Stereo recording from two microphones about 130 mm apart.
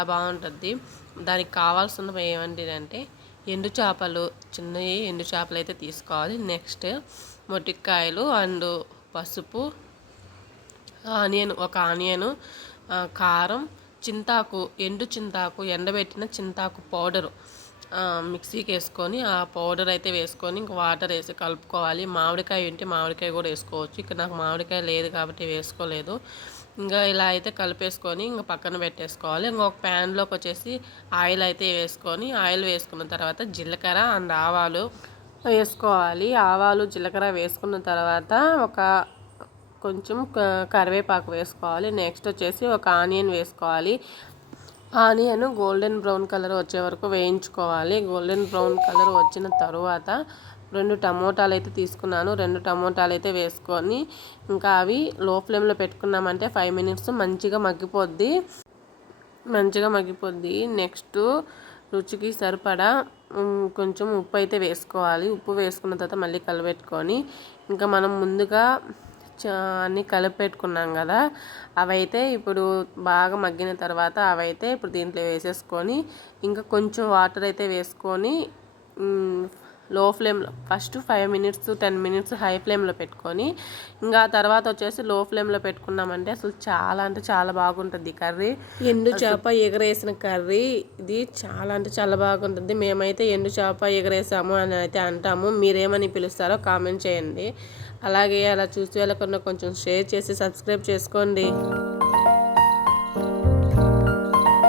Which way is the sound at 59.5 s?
35° left (ahead or behind).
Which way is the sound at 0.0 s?
30° left (ahead or behind).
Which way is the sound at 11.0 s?
30° left (ahead or behind).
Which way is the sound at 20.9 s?
35° left (ahead or behind).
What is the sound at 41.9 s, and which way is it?
Speech, 35° left (ahead or behind).